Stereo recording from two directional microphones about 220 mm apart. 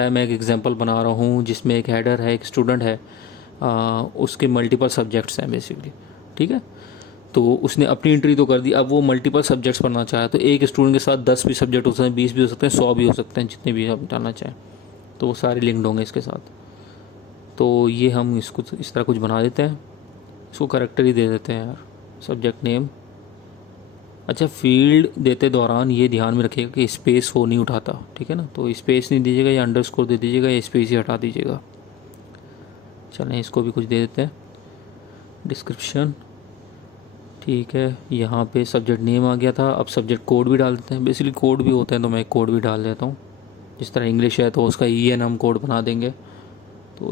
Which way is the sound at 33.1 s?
50° left (ahead or behind).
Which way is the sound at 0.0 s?
50° left (ahead or behind).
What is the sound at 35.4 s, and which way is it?
Speech, 50° left (ahead or behind).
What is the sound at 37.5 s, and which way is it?
Speech, 50° left (ahead or behind).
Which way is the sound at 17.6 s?
50° left (ahead or behind).